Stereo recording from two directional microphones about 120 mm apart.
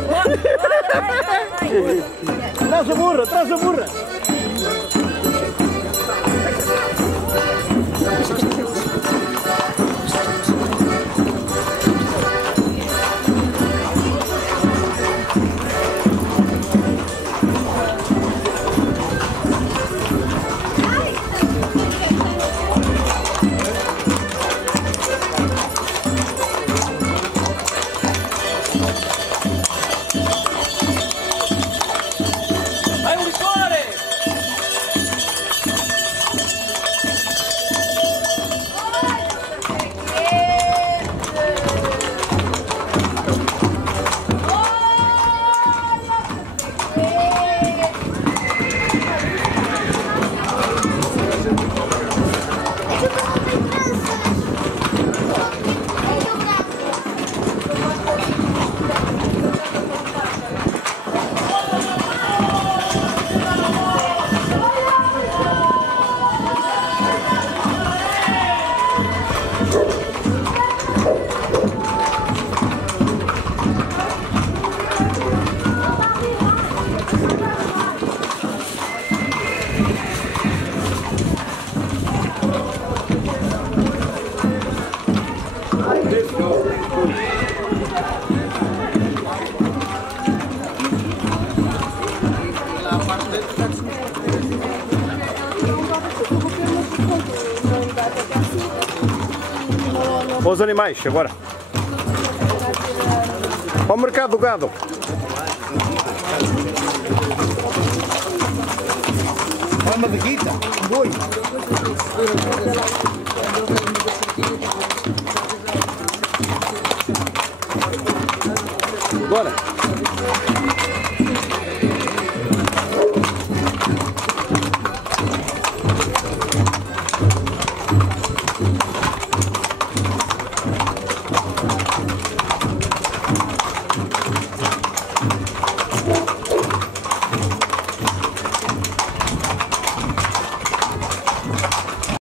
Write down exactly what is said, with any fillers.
Trazo burro, trazo burro. Os animais, agora. Ao mercado do gado. Uma vaquita, um boi. Bora.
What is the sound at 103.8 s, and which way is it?
Speech, 15° left (ahead or behind).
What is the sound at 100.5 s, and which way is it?
Speech, 15° left (ahead or behind).